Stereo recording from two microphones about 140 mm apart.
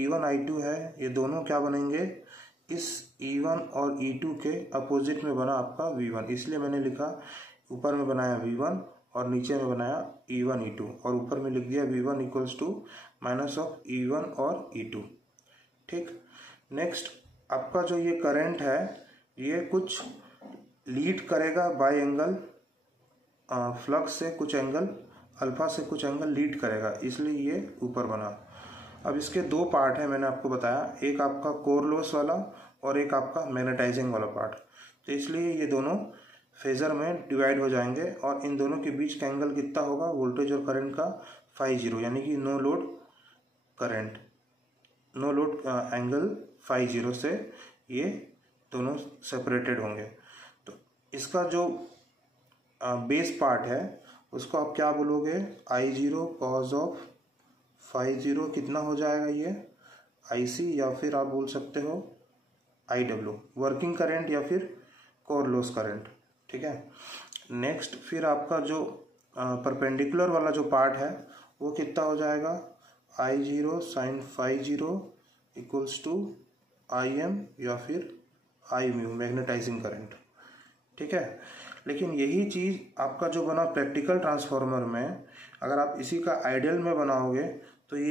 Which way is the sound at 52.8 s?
15° right (ahead or behind).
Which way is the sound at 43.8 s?
15° right (ahead or behind).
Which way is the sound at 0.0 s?
15° right (ahead or behind).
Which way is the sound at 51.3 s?
15° right (ahead or behind).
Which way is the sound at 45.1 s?
10° right (ahead or behind).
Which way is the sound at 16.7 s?
15° right (ahead or behind).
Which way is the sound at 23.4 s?
15° right (ahead or behind).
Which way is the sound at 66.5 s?
20° right (ahead or behind).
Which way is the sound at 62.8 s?
20° right (ahead or behind).